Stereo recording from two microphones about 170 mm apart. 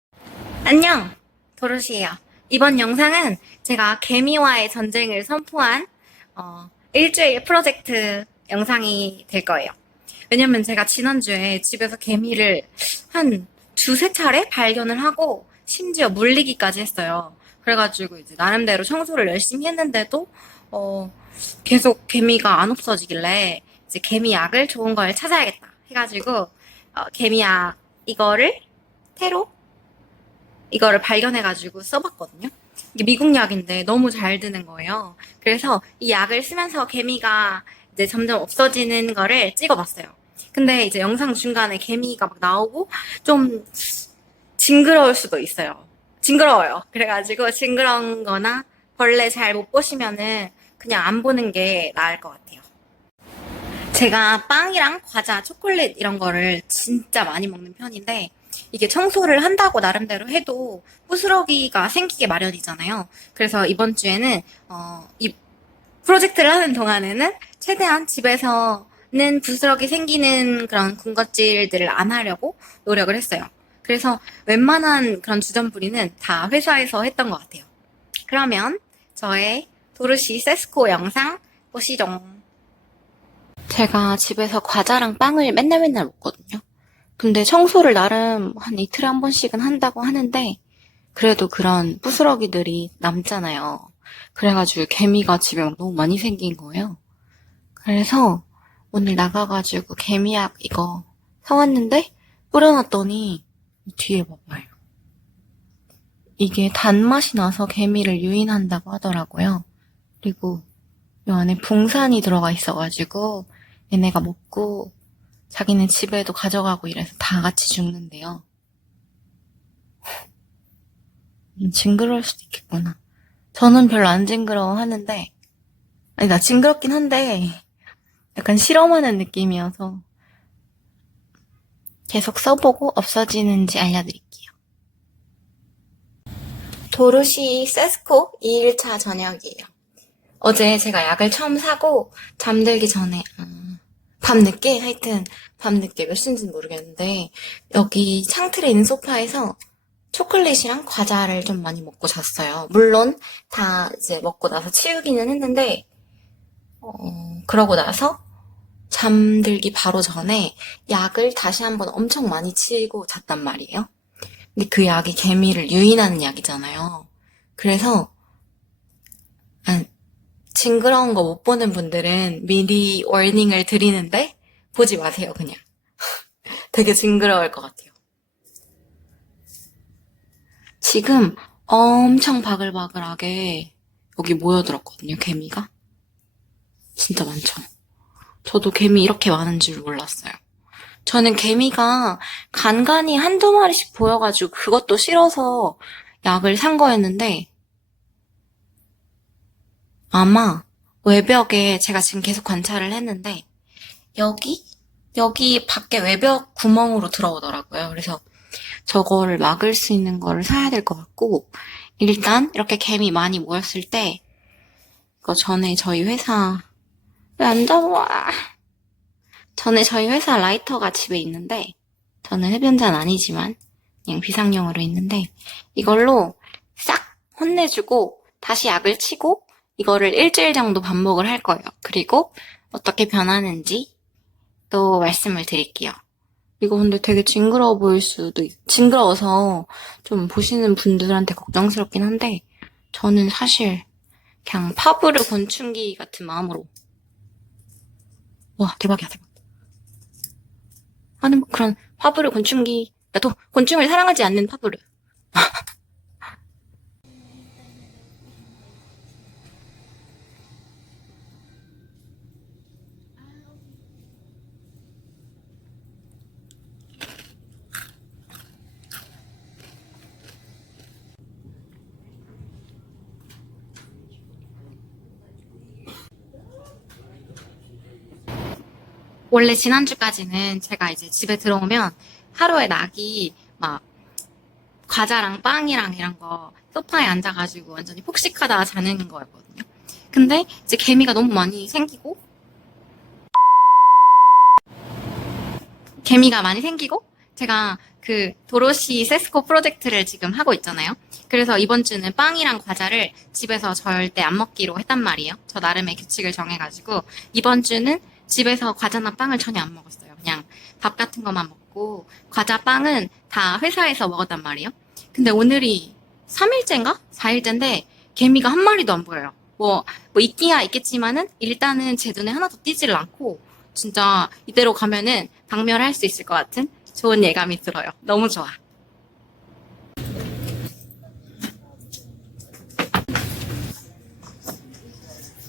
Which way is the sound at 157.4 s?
5° left (ahead or behind).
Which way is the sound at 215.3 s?
5° right (ahead or behind).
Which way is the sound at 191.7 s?
Centre (ahead or behind).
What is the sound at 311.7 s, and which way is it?
A woman's voice, 5° left (ahead or behind).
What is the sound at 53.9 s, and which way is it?
A woman's voice, 10° right (ahead or behind).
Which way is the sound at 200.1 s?
Centre (ahead or behind).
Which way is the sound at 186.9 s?
10° right (ahead or behind).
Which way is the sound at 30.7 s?
10° right (ahead or behind).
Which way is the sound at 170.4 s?
20° left (ahead or behind).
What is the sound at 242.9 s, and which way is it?
A woman's voice, centre (ahead or behind).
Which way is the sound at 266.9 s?
Centre (ahead or behind).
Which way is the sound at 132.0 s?
5° left (ahead or behind).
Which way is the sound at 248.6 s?
Centre (ahead or behind).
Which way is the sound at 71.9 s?
15° right (ahead or behind).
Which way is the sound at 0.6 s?
10° right (ahead or behind).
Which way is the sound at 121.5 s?
5° left (ahead or behind).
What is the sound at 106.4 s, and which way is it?
Speech, 5° left (ahead or behind).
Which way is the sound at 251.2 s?
5° right (ahead or behind).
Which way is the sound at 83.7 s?
10° left (ahead or behind).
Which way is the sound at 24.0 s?
15° right (ahead or behind).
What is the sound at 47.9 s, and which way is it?
A woman's voice, 10° right (ahead or behind).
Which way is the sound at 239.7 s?
20° right (ahead or behind).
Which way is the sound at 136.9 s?
20° left (ahead or behind).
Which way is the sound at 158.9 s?
25° left (ahead or behind).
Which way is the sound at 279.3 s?
5° right (ahead or behind).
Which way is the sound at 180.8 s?
10° left (ahead or behind).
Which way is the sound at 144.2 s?
20° left (ahead or behind).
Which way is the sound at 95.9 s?
10° left (ahead or behind).